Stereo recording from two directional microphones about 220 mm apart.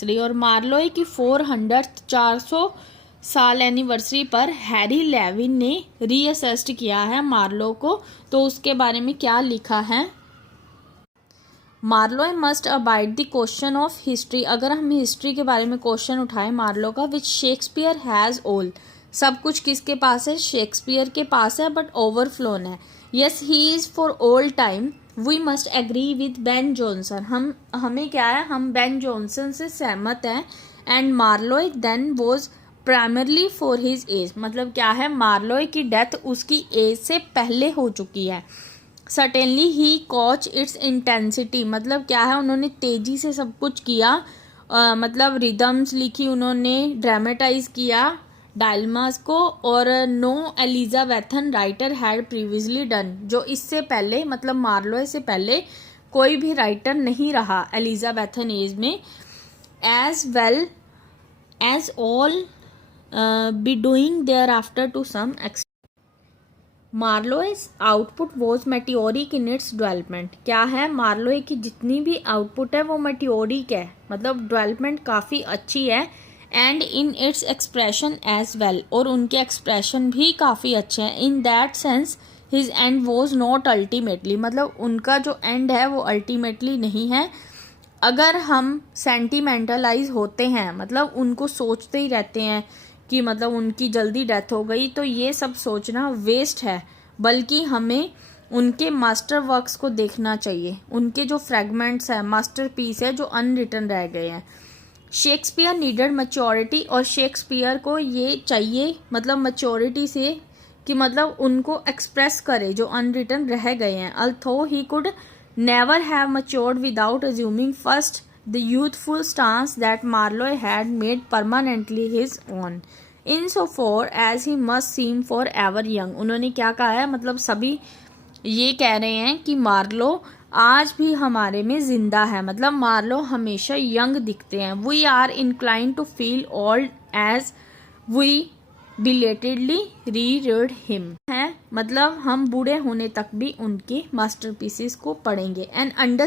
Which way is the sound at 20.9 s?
20° left (ahead or behind).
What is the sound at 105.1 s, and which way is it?
A woman's voice, 15° left (ahead or behind).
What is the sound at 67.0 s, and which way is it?
A woman's voice, 15° left (ahead or behind).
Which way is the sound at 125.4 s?
10° left (ahead or behind).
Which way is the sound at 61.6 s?
25° left (ahead or behind).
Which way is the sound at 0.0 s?
25° left (ahead or behind).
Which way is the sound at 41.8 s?
15° left (ahead or behind).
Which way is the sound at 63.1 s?
25° left (ahead or behind).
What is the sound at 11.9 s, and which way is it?
A woman's voice, 15° left (ahead or behind).